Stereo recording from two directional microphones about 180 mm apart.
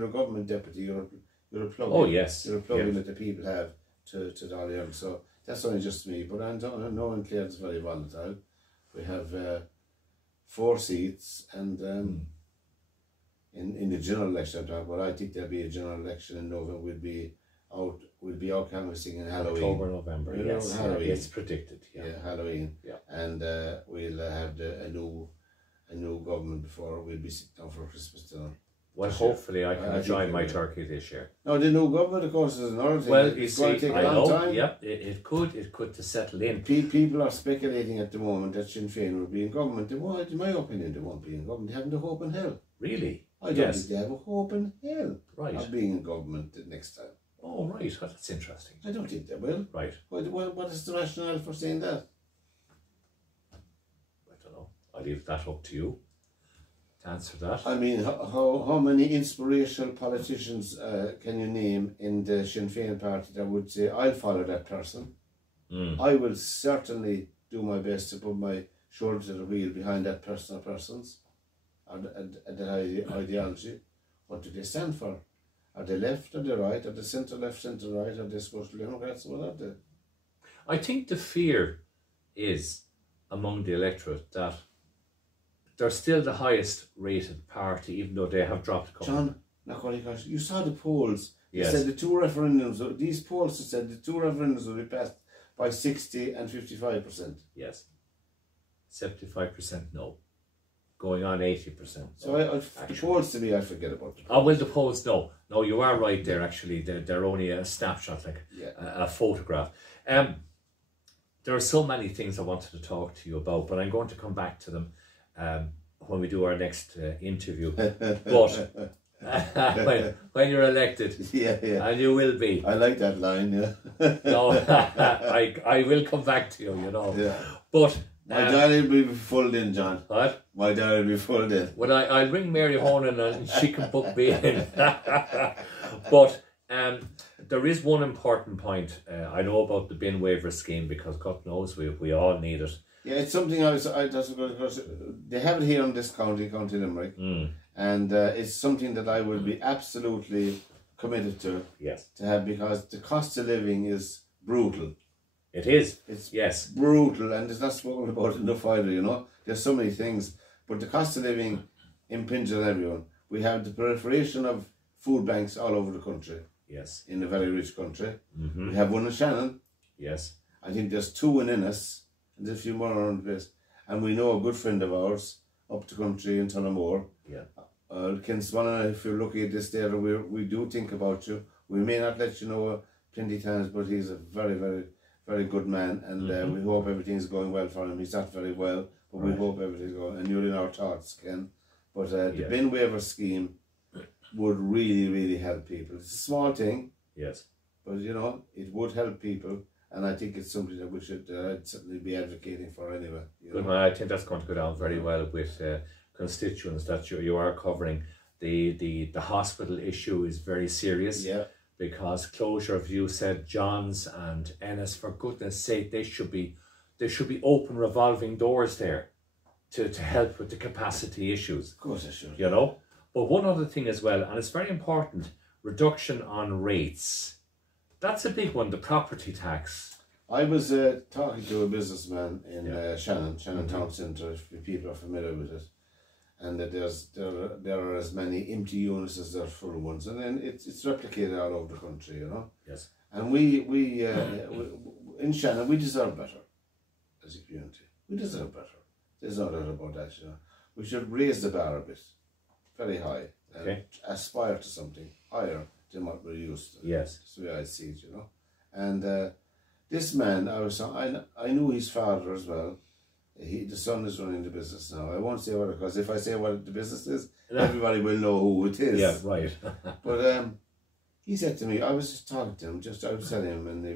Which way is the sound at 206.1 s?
15° left (ahead or behind).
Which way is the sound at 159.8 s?
15° right (ahead or behind).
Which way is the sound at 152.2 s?
15° right (ahead or behind).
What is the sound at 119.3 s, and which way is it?
A man's voice, 15° left (ahead or behind).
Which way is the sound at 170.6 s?
15° right (ahead or behind).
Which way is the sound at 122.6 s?
20° right (ahead or behind).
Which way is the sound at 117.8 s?
15° right (ahead or behind).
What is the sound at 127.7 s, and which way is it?
Speech, 20° left (ahead or behind).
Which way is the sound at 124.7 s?
15° left (ahead or behind).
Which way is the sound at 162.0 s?
15° right (ahead or behind).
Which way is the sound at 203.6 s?
15° left (ahead or behind).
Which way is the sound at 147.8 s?
15° right (ahead or behind).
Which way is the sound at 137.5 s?
20° left (ahead or behind).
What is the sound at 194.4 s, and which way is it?
Speech, 15° right (ahead or behind).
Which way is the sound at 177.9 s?
15° right (ahead or behind).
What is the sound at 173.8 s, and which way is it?
Speech, 15° right (ahead or behind).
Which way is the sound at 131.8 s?
20° left (ahead or behind).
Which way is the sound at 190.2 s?
15° right (ahead or behind).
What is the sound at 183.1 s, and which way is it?
Speech, 15° right (ahead or behind).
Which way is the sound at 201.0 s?
15° right (ahead or behind).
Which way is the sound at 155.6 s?
15° left (ahead or behind).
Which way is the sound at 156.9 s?
15° right (ahead or behind).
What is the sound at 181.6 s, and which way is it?
Speech, 15° right (ahead or behind).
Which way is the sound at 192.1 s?
15° right (ahead or behind).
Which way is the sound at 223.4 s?
20° left (ahead or behind).